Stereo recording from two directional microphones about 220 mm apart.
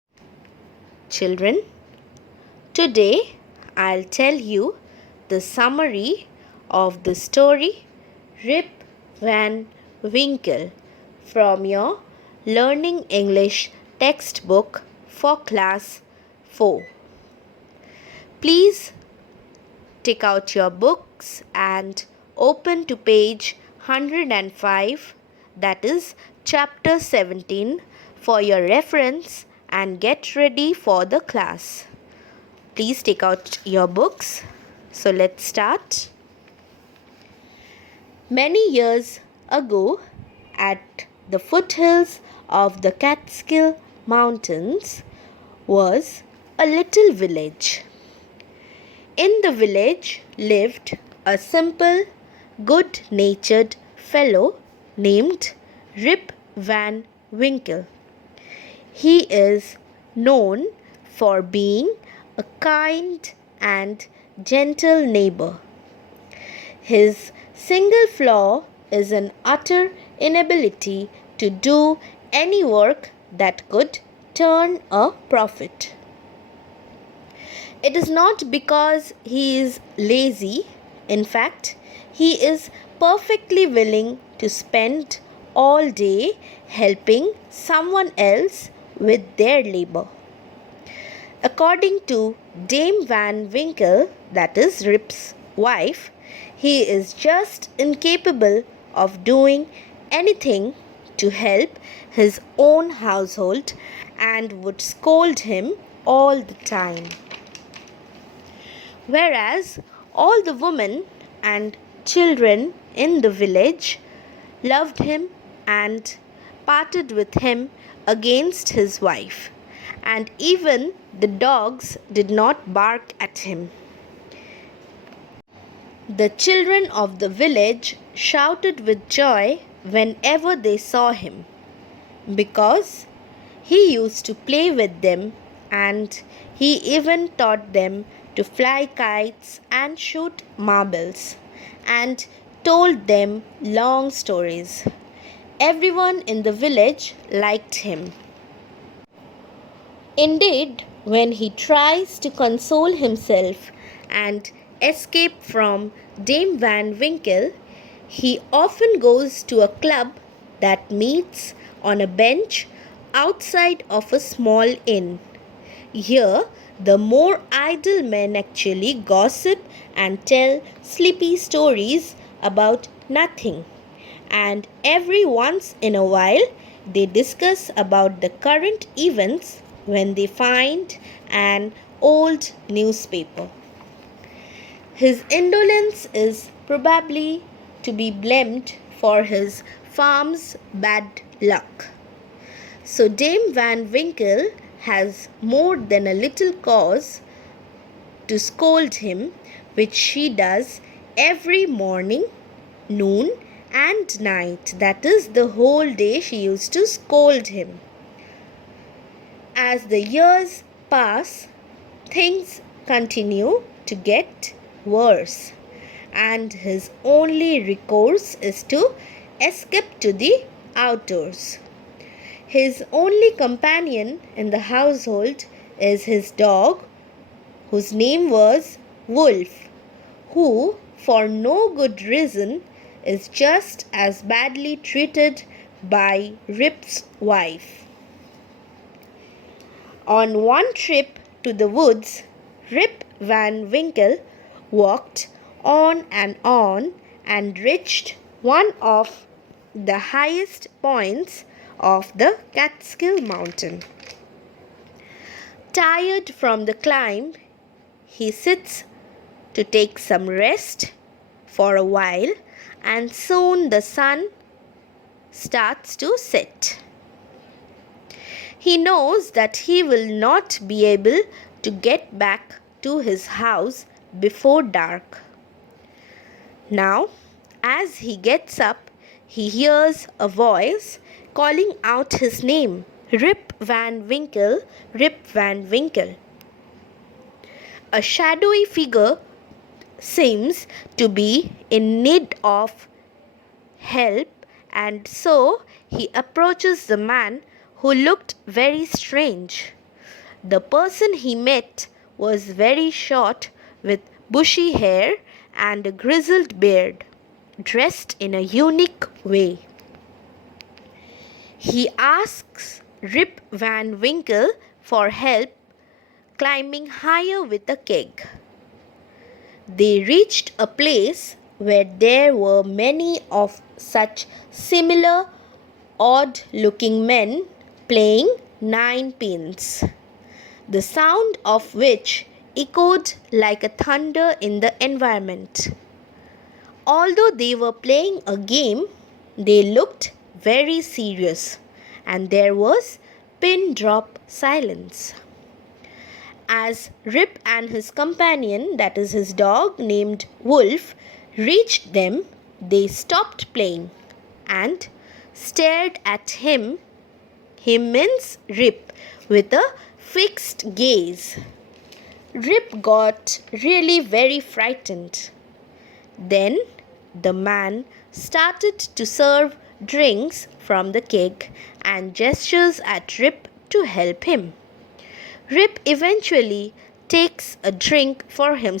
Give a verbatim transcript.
Children, today I'll tell you the summary of the story Rip Van Winkle from your Learning English textbook for class four. Please take out your books and open to page one hundred five, that is chapter seventeen, for your reference and get ready for the class. Please take out your books. So let's start. Many years ago, at the foothills of the Catskill Mountains was a little village. In the village lived a simple, good-natured fellow named Rip Van Winkle. He is known for being a kind and gentle neighbor. His single flaw is an utter inability to do any work that could turn a profit. It is not because he is lazy. In fact, he is perfectly willing to spend all day helping someone else with their labor. According to Dame Van Winkle, that is Rip's wife, he is just incapable of doing anything to help his own household and would scold him all the time. Whereas all the women and children in the village loved him and parted with him against his wife, and even the dogs did not bark at him. The children of the village shouted with joy whenever they saw him, because he used to play with them, and he even taught them to fly kites and shoot marbles, and told them long stories. Everyone in the village liked him. Indeed, when he tries to console himself and escape from Dame Van Winkle, he often goes to a club that meets on a bench outside of a small inn. Here, the more idle men actually gossip and tell sleepy stories about nothing, and every once in a while they discuss about the current events when they find an old newspaper. His indolence is probably to be blamed for his farm's bad luck. So Dame Van Winkle has more than a little cause to scold him, which she does every morning, noon and night. That is, the whole day she used to scold him. As the years pass, things continue to get worse, and his only recourse is to escape to the outdoors. His only companion in the household is his dog, whose name was Wolf, who, for no good reason, is just as badly treated by Rip's wife. On one trip to the woods, Rip Van Winkle walked on and on and reached one of the highest points of the Catskill Mountain. Tired from the climb, he sits to take some rest for a while, and soon the sun starts to set. He knows that he will not be able to get back to his house before dark. Now, as he gets up, he hears a voice calling out his name, Rip Van Winkle, Rip Van Winkle. A shadowy figure seems to be in need of help, and so he approaches the man, who looked very strange. The person he met was very short, with bushy hair and a grizzled beard, dressed in a unique way. He asks Rip Van Winkle for help climbing higher with a keg. They reached a place where there were many of such similar odd-looking men playing ninepins, the sound of which echoed like a thunder in the environment. Although they were playing a game, they looked very serious, and there was pin-drop silence. As Rip and his companion, that is his dog named Wolf, reached them, they stopped playing and stared at him, him means Rip, with a fixed gaze. Rip got really very frightened. Then the man started to serve drinks from the keg and gestures at Rip to help him. Rip eventually takes a drink for himself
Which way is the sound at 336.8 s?
40° left (ahead or behind).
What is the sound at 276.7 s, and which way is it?
A woman's voice, 40° left (ahead or behind).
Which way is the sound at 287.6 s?
40° left (ahead or behind).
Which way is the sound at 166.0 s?
35° left (ahead or behind).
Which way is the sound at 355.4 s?
35° left (ahead or behind).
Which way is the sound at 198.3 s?
40° left (ahead or behind).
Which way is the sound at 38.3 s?
25° left (ahead or behind).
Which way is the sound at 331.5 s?
30° left (ahead or behind).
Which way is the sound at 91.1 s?
30° left (ahead or behind).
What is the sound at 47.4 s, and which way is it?
Speech, 30° left (ahead or behind).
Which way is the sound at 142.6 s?
30° left (ahead or behind).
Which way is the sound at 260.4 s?
40° left (ahead or behind).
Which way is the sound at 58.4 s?
30° left (ahead or behind).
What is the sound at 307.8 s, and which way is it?
Speech, 45° left (ahead or behind).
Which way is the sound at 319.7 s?
35° left (ahead or behind).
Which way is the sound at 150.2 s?
20° left (ahead or behind).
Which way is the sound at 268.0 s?
40° left (ahead or behind).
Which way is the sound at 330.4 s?
30° left (ahead or behind).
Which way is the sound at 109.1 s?
35° left (ahead or behind).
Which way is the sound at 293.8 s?
40° left (ahead or behind).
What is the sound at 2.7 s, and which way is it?
A woman's voice, 30° left (ahead or behind).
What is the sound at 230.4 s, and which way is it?
A child's voice, 15° left (ahead or behind).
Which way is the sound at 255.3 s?
35° left (ahead or behind).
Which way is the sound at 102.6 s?
15° left (ahead or behind).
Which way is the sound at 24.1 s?
35° left (ahead or behind).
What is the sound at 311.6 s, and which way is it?
A woman's voice, 45° left (ahead or behind).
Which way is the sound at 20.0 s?
40° left (ahead or behind).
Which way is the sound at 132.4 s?
30° left (ahead or behind).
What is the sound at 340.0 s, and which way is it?
Speech, 35° left (ahead or behind).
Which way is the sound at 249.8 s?
40° left (ahead or behind).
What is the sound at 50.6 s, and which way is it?
A woman's voice, 35° left (ahead or behind).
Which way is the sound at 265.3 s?
40° left (ahead or behind).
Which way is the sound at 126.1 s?
30° left (ahead or behind).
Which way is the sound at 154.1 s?
40° left (ahead or behind).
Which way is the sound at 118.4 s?
35° left (ahead or behind).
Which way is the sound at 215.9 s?
35° left (ahead or behind).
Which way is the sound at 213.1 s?
30° left (ahead or behind).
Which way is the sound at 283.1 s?
50° left (ahead or behind).